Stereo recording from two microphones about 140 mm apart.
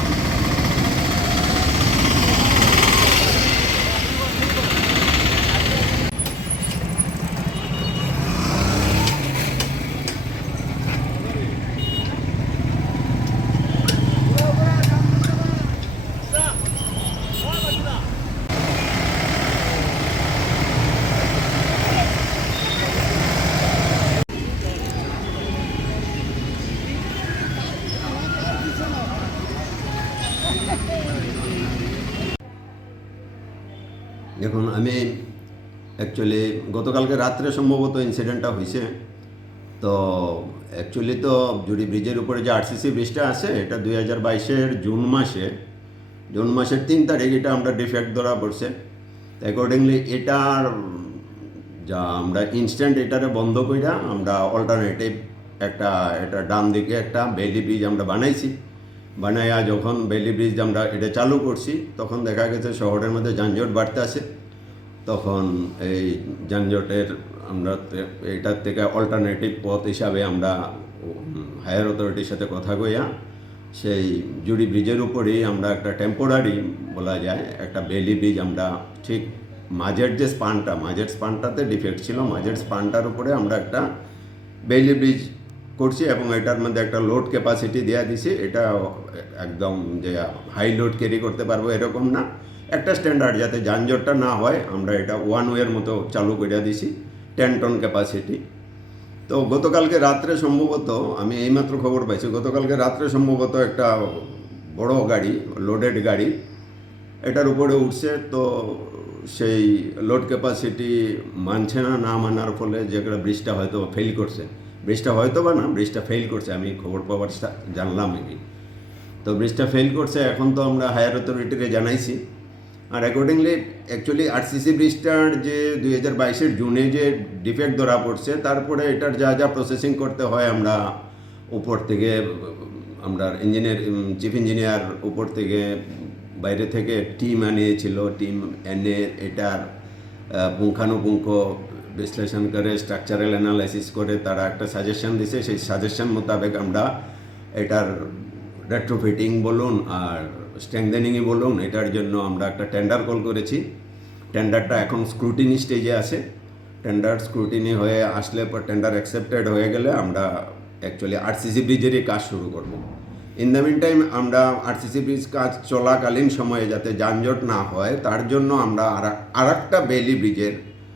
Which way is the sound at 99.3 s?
35° right (ahead or behind).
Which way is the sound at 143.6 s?
30° right (ahead or behind).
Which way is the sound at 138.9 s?
35° right (ahead or behind).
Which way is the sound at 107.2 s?
30° right (ahead or behind).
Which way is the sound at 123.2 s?
30° right (ahead or behind).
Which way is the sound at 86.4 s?
35° right (ahead or behind).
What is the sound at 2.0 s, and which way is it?
Vehicle, 55° right (ahead or behind).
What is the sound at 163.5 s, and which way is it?
Speech, 30° right (ahead or behind).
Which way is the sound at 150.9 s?
30° right (ahead or behind).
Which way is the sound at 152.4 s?
30° right (ahead or behind).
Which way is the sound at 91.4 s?
35° right (ahead or behind).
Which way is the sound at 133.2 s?
30° right (ahead or behind).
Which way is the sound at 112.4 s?
35° right (ahead or behind).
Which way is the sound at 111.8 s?
15° right (ahead or behind).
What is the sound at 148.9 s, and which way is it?
Speech, 30° right (ahead or behind).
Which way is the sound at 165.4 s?
30° right (ahead or behind).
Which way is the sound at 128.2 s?
30° right (ahead or behind).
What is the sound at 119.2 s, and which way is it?
A man's voice, 40° right (ahead or behind).